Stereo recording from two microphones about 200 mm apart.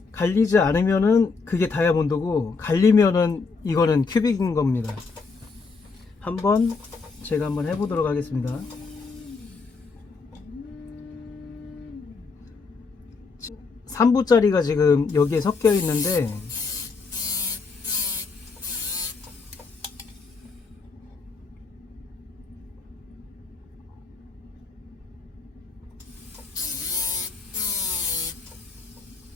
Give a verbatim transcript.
갈리지 않으면은 그게 다이아몬드고, 갈리면은 이거는 큐빅인 겁니다. 한번 제가 한번 해보도록 하겠습니다. 삼 부짜리가 지금 여기에 섞여 있는데,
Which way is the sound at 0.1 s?
15° left (ahead or behind).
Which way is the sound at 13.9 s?
15° left (ahead or behind).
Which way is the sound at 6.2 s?
15° left (ahead or behind).